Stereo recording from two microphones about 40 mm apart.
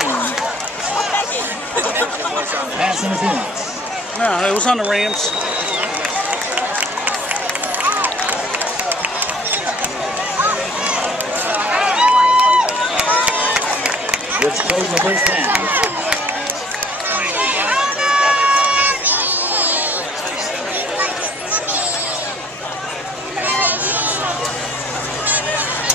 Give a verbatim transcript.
Pass interference. No, it was on the Rams. Which goes the first down.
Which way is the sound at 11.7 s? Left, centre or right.
Right.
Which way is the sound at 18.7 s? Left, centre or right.
Right.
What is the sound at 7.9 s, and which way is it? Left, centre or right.
Run, right.